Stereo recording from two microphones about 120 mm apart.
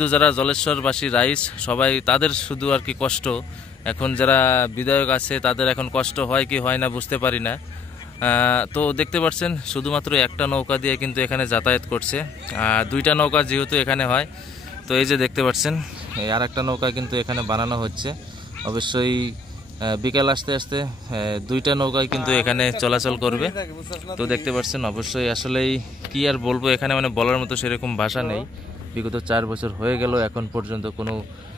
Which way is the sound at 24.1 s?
10° right (ahead or behind).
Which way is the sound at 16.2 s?
35° right (ahead or behind).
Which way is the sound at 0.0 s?
10° left (ahead or behind).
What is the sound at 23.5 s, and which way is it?
Speech, 35° left (ahead or behind).